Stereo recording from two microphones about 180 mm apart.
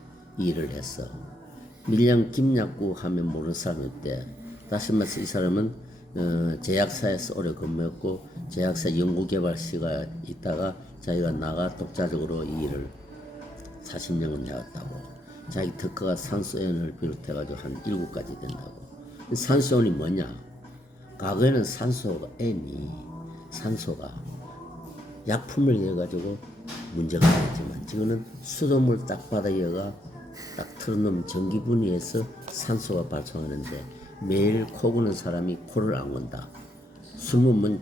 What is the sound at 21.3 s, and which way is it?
Speech, 50° left (ahead or behind).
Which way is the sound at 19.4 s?
50° left (ahead or behind).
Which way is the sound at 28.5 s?
40° left (ahead or behind).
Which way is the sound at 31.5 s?
50° left (ahead or behind).